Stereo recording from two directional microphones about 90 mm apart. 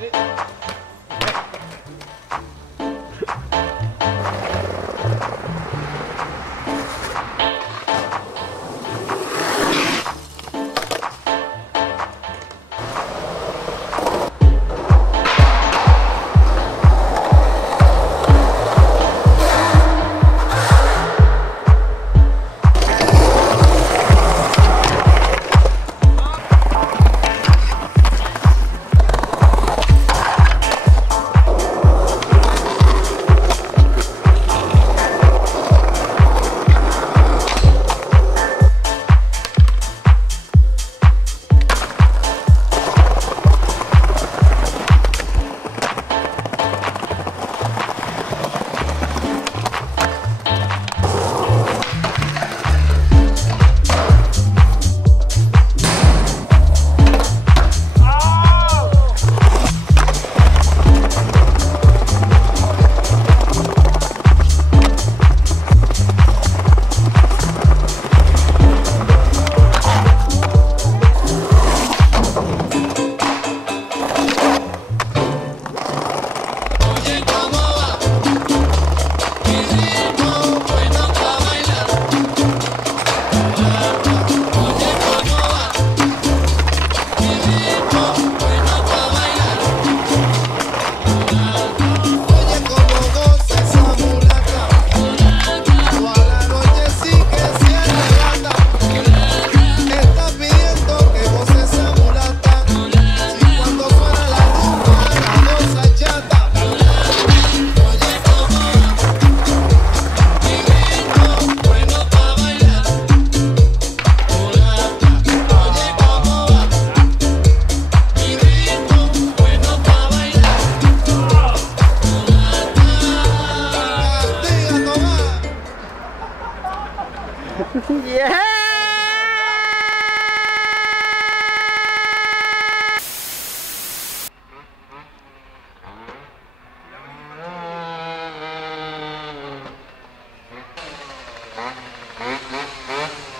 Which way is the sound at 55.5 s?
10° right (ahead or behind).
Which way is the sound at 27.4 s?
15° left (ahead or behind).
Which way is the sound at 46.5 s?
30° left (ahead or behind).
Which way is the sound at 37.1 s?
Centre (ahead or behind).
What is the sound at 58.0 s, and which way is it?
Music, 35° left (ahead or behind).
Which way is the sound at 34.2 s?
Centre (ahead or behind).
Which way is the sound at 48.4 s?
Centre (ahead or behind).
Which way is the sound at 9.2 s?
20° left (ahead or behind).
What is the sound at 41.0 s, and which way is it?
Music, centre (ahead or behind).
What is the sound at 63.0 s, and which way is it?
Music, centre (ahead or behind).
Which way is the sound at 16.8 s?
Centre (ahead or behind).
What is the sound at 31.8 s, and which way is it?
Skateboard, 5° right (ahead or behind).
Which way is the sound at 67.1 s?
Centre (ahead or behind).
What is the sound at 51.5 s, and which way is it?
Music, centre (ahead or behind).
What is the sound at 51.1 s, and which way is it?
Skateboard, 20° right (ahead or behind).